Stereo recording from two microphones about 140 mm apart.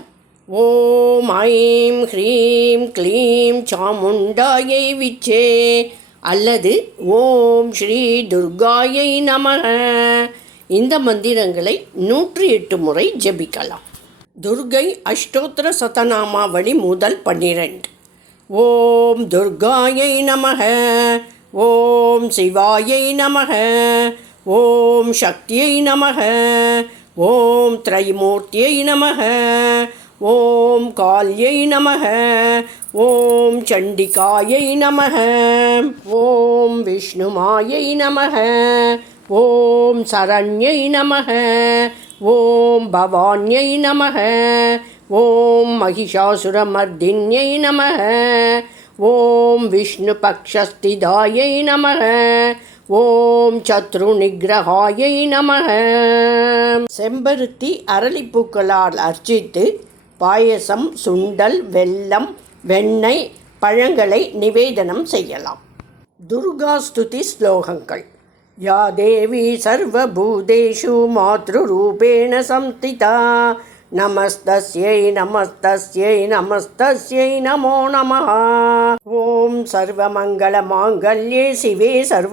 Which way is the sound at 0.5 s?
30° right (ahead or behind).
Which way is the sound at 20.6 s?
25° right (ahead or behind).